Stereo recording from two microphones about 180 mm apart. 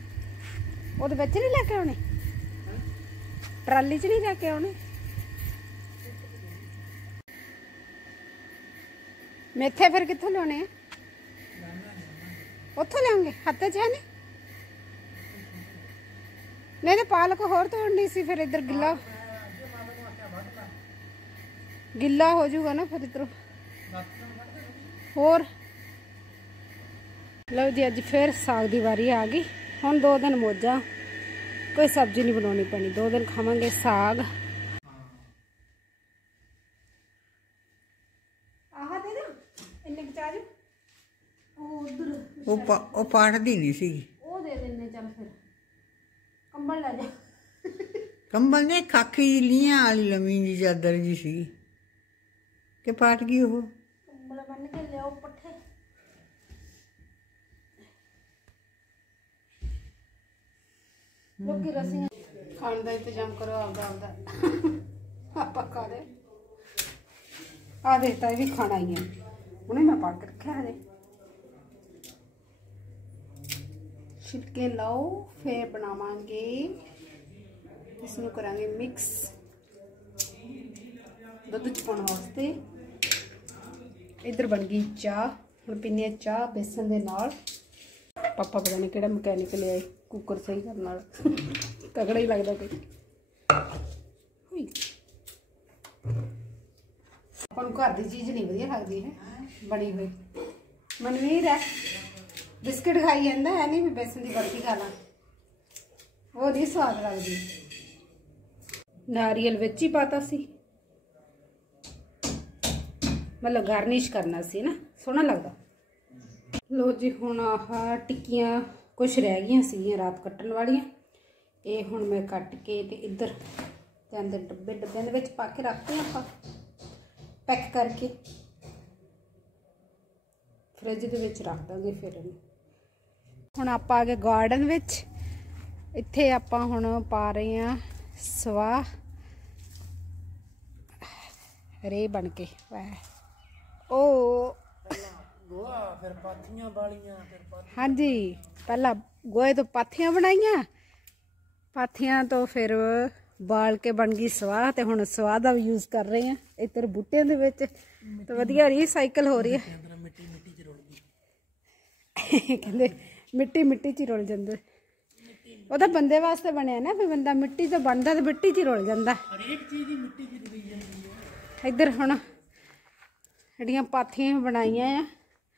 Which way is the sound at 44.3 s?
5° right (ahead or behind).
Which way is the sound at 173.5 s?
Centre (ahead or behind).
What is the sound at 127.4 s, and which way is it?
Speech, 15° right (ahead or behind).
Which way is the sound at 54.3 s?
Centre (ahead or behind).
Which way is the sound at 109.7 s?
5° right (ahead or behind).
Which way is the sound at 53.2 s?
30° left (ahead or behind).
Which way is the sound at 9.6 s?
5° left (ahead or behind).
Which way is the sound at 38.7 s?
15° right (ahead or behind).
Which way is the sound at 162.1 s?
10° right (ahead or behind).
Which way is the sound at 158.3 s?
10° right (ahead or behind).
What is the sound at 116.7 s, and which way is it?
A woman's voice, 10° right (ahead or behind).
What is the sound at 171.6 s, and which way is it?
A woman's voice, 5° right (ahead or behind).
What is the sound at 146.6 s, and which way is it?
Speech, 20° right (ahead or behind).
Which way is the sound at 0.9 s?
Centre (ahead or behind).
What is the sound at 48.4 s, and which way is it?
Speech, 65° left (ahead or behind).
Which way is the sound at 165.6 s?
Centre (ahead or behind).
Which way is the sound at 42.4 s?
65° left (ahead or behind).